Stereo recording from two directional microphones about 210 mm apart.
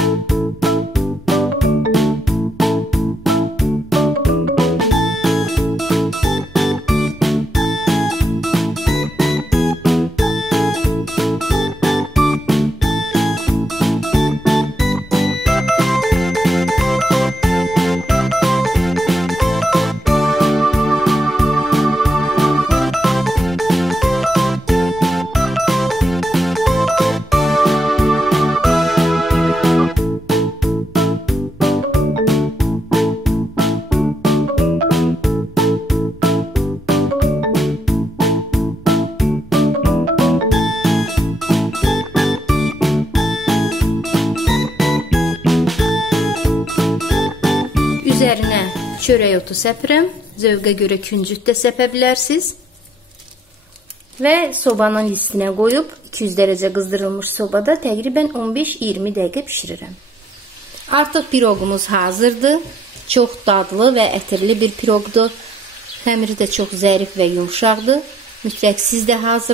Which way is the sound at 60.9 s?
25° right (ahead or behind).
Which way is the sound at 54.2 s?
5° right (ahead or behind).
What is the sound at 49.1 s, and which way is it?
A woman's voice, 50° left (ahead or behind).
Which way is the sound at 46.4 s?
Centre (ahead or behind).